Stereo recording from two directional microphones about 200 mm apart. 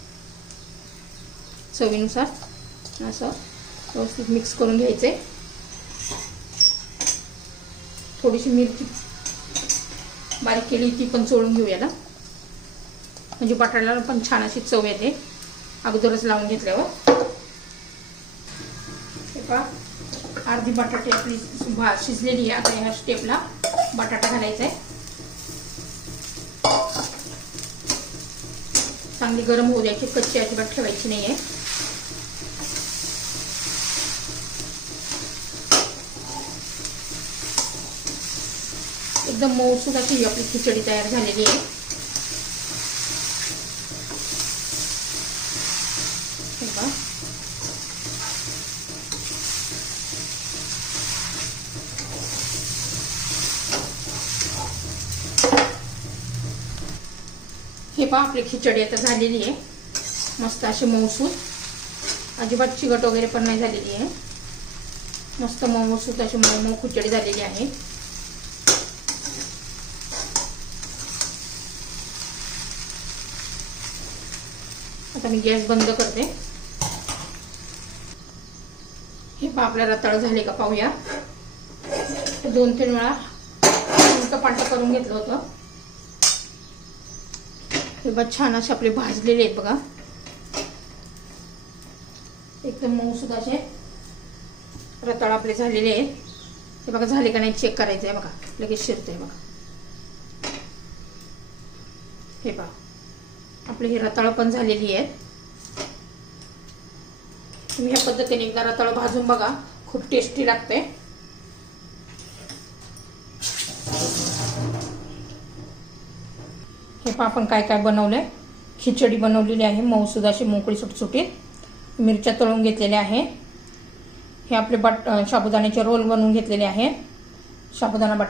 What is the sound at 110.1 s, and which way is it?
A woman's voice, 25° right (ahead or behind).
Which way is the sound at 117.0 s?
5° left (ahead or behind).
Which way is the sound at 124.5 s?
5° left (ahead or behind).